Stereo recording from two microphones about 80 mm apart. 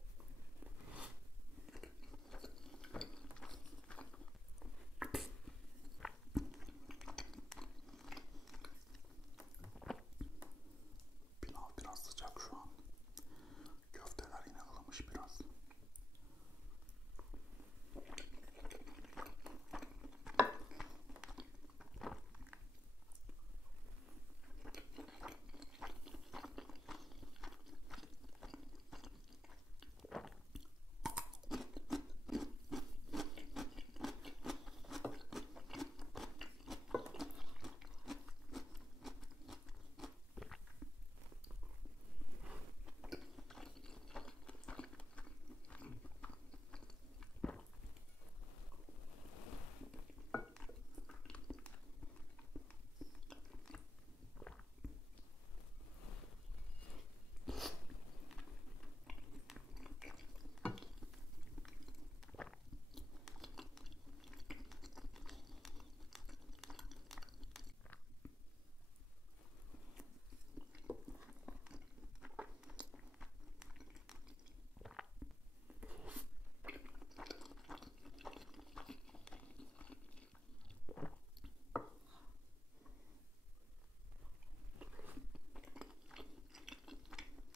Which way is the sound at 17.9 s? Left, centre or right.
Centre.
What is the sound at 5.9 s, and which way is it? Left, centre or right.
Chewing, centre.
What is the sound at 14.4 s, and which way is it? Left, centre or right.
Whispering, centre.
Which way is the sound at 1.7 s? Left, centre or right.
Centre.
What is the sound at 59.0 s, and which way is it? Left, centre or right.
Biting, centre.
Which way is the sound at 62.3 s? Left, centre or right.
Centre.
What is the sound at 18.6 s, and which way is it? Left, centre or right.
Sewing machine, centre.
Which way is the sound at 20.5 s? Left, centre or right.
Centre.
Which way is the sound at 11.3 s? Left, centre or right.
Centre.